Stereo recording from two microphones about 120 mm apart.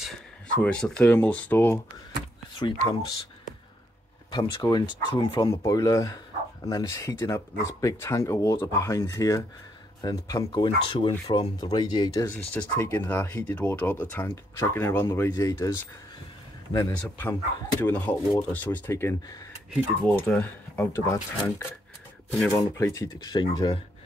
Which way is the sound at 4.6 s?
30° left (ahead or behind).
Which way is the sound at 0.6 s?
10° left (ahead or behind).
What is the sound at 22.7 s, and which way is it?
Speech, 25° left (ahead or behind).